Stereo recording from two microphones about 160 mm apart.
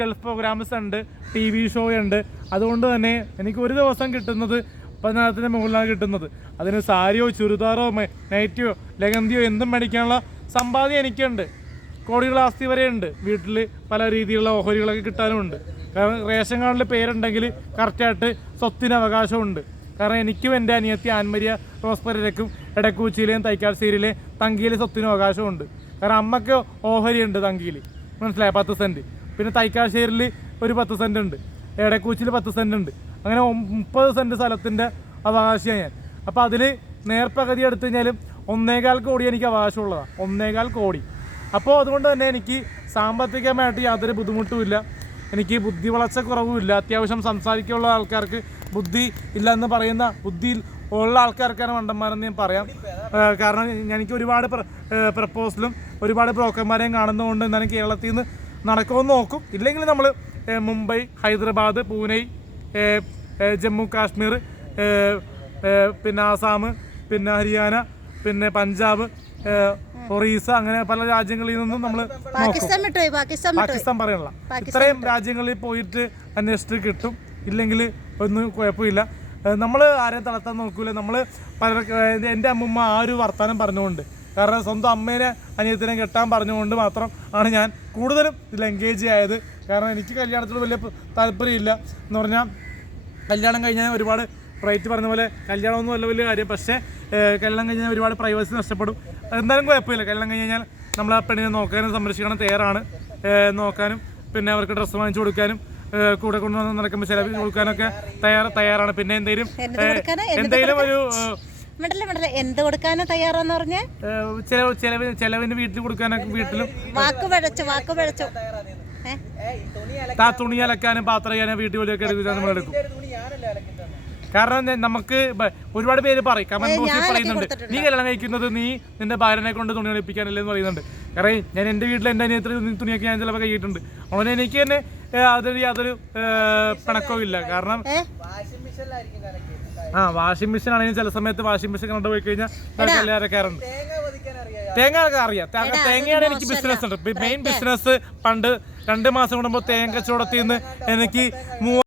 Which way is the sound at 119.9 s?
15° left (ahead or behind).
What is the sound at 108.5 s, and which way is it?
Speech, 10° left (ahead or behind).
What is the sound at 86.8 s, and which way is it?
A man's voice, 15° left (ahead or behind).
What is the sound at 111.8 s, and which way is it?
A woman's voice, 15° right (ahead or behind).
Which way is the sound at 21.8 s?
15° left (ahead or behind).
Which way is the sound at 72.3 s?
20° right (ahead or behind).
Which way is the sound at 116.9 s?
20° right (ahead or behind).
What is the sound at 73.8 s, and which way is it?
A man's voice, 20° left (ahead or behind).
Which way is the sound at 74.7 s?
20° left (ahead or behind).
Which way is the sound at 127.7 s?
5° left (ahead or behind).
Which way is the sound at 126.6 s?
20° right (ahead or behind).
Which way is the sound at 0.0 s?
10° left (ahead or behind).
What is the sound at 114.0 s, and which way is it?
Speech, 10° left (ahead or behind).